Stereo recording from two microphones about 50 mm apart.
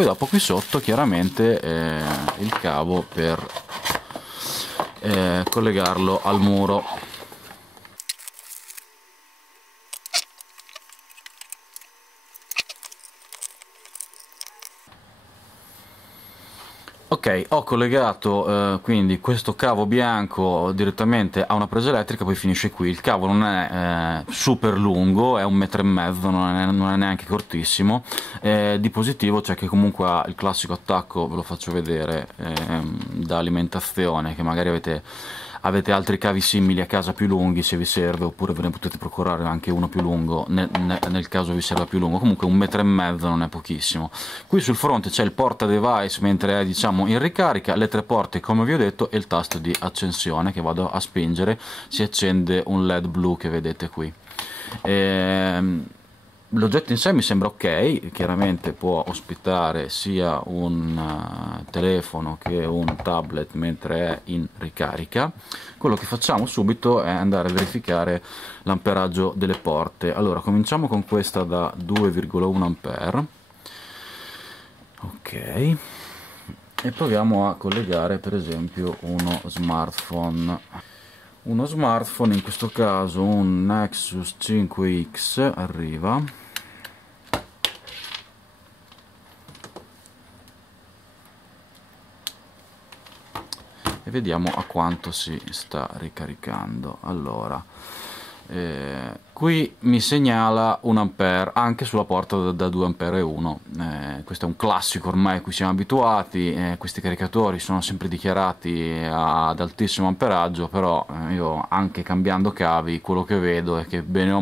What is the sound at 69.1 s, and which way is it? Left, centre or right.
Speech, left.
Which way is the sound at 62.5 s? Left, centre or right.
Left.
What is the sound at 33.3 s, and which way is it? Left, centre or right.
Speech, centre.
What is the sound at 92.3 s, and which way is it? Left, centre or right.
Finger snapping, right.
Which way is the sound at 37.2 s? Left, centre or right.
Left.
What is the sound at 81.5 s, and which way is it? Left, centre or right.
Speech, left.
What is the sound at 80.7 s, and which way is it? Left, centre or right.
Speech, right.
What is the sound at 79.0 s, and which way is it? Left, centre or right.
Speech, right.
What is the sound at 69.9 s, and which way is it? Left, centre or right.
Speech, left.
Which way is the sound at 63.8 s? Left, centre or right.
Left.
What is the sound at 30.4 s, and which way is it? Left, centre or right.
Speech, left.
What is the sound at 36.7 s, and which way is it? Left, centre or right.
Speech, left.